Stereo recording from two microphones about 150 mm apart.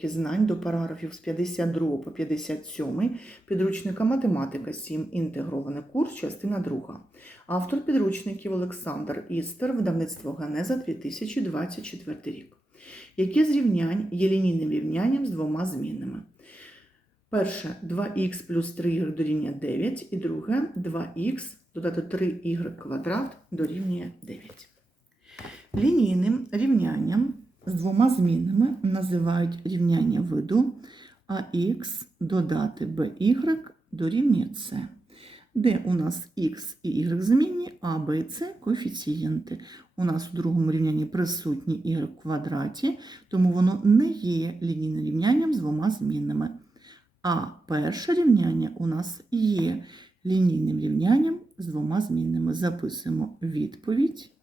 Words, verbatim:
знань до параграфів з п'ятдесят другого по п'ятдесят сьомий підручника «Математика сім. Інтегрований курс. Частина друга». Автор підручників Олександр Істер, видавництво «Генеза», дві тисячі двадцять четвертий рік. Які з рівнянь є лінійним рівнянням з двома змінними? Перше – два х плюс три y дорівнює дев'ять, і друге – два х додати три y квадрат дорівнює дев'ять. Лінійним рівнянням з двома змінними називають рівняння виду ах додати by дорівнює c, де у нас х і y змінні, а, b і c – коефіцієнти. У нас у другому рівнянні присутні y в квадраті, тому воно не є лінійним рівнянням з двома змінними. А перше рівняння у нас є лінійним рівнянням з двома змінними. Записуємо відповідь.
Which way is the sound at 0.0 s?
5° left (ahead or behind).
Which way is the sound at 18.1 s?
10° left (ahead or behind).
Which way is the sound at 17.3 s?
10° left (ahead or behind).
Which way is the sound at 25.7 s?
5° right (ahead or behind).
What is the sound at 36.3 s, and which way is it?
A woman's voice, 25° right (ahead or behind).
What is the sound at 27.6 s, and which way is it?
Speech, 40° right (ahead or behind).